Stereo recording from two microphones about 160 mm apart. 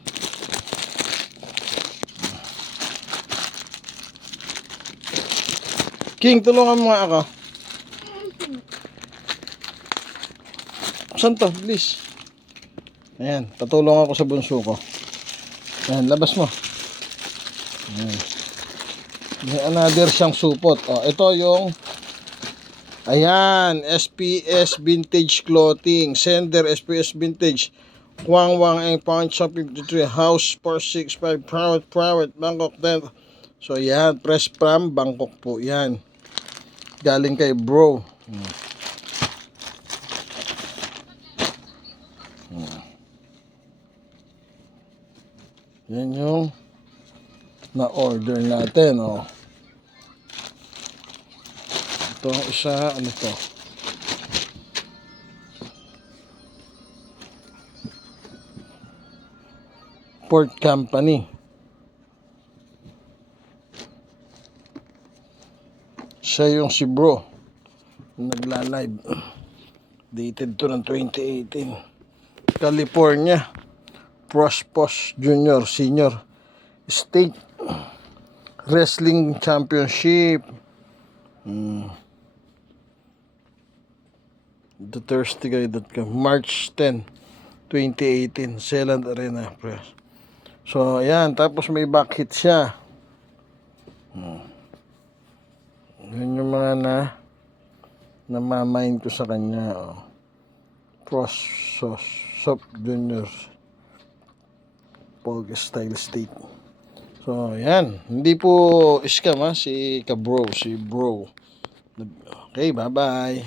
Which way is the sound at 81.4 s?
50° right (ahead or behind).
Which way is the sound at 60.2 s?
35° right (ahead or behind).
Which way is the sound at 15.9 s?
25° right (ahead or behind).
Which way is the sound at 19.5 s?
20° right (ahead or behind).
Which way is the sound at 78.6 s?
20° right (ahead or behind).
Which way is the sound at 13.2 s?
10° right (ahead or behind).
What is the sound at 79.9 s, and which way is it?
Speech, 20° left (ahead or behind).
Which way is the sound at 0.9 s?
80° left.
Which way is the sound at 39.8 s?
25° right (ahead or behind).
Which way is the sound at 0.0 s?
55° left (ahead or behind).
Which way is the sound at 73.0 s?
5° right (ahead or behind).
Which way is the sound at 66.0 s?
35° right (ahead or behind).